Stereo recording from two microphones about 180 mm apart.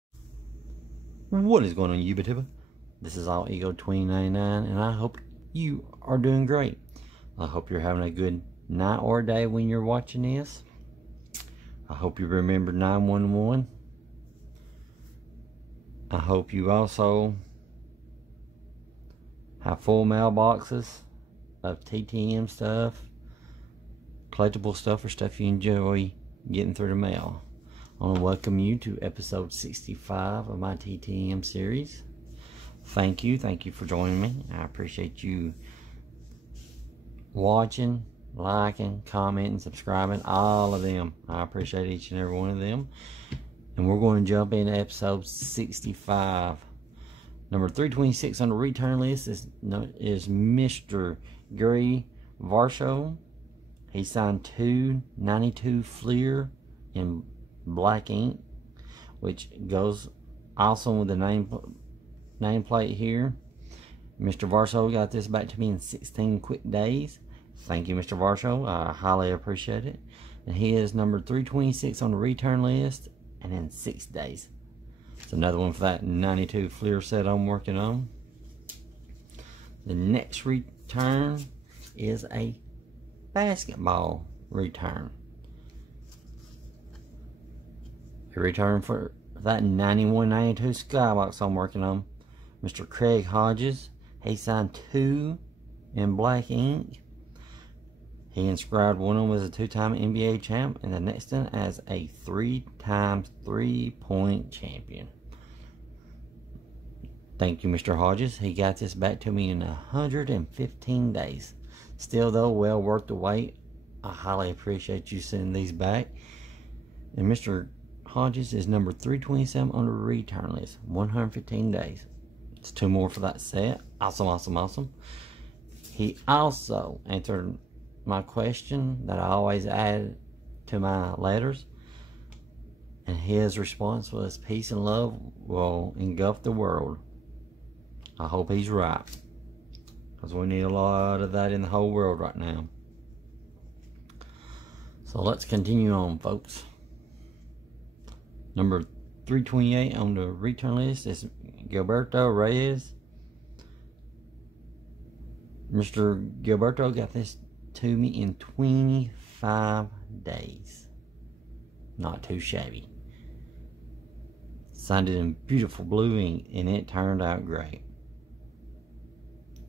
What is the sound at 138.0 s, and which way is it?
Speech, 20° right (ahead or behind).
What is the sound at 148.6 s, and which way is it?
Speech, 40° right (ahead or behind).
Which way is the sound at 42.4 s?
35° right (ahead or behind).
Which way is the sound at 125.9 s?
15° right (ahead or behind).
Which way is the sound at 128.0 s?
15° right (ahead or behind).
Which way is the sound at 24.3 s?
35° right (ahead or behind).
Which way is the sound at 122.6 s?
30° right (ahead or behind).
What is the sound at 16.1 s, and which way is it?
Speech, 40° right (ahead or behind).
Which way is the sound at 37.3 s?
35° right (ahead or behind).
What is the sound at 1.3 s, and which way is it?
Speech, 35° right (ahead or behind).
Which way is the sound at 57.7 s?
20° right (ahead or behind).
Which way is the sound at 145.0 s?
15° right (ahead or behind).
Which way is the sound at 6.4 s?
35° right (ahead or behind).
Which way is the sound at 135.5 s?
25° right (ahead or behind).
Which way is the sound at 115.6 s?
35° right (ahead or behind).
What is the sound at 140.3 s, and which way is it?
Speech, 40° right (ahead or behind).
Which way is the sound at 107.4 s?
30° right (ahead or behind).